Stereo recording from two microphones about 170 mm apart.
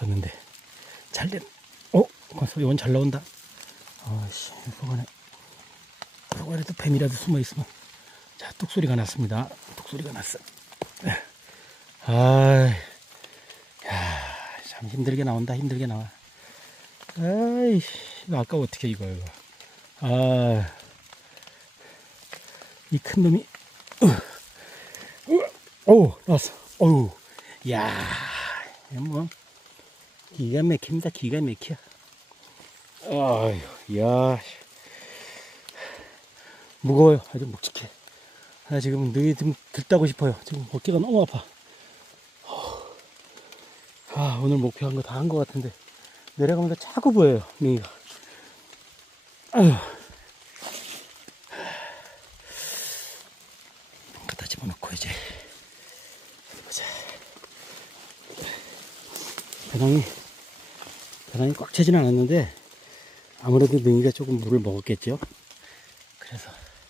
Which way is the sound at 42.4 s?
30° right (ahead or behind).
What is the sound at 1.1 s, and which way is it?
Speech, 15° right (ahead or behind).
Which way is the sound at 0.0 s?
10° right (ahead or behind).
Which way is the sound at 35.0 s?
5° left (ahead or behind).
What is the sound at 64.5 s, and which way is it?
Speech, 10° left (ahead or behind).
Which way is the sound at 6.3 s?
10° left (ahead or behind).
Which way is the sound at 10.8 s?
10° right (ahead or behind).